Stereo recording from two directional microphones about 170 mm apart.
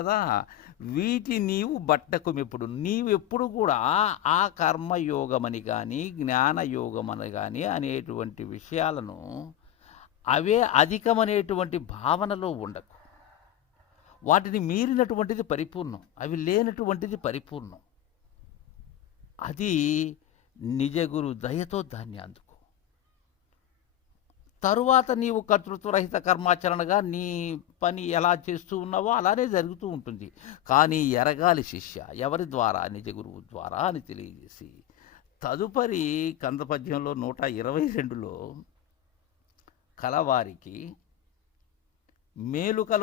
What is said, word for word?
కదా, వీటి నీవు బట్టకు మెప్పుడు. నీవు ఎప్పుడు కూడా ఆ కర్మయోగమని కానీ జ్ఞానయోగమని కానీ అనేటువంటి విషయాలను అవే అధికమనేటువంటి భావనలో ఉండకు. వాటిని మీరినటువంటిది పరిపూర్ణం, అవి లేనటువంటిది పరిపూర్ణం. అది నిజగురు దయతో దాన్ని అందుకో. తరువాత నీవు కర్తృత్వరహిత కర్మాచరణగా నీ పని ఎలా చేస్తూ ఉన్నావో అలానే జరుగుతూ ఉంటుంది. కానీ ఎరగాలి శిష్య, ఎవరి ద్వారా? నిజ గురువు ద్వారా అని తెలియజేసి తదుపరి కందపద్యంలో నూట ఇరవై రెండులో కలవారికి మేలు కల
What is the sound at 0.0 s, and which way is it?
Speech, 55° left (ahead or behind).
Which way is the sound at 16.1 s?
45° left (ahead or behind).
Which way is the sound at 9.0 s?
20° left (ahead or behind).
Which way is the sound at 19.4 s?
45° left (ahead or behind).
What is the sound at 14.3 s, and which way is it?
Speech, 50° left (ahead or behind).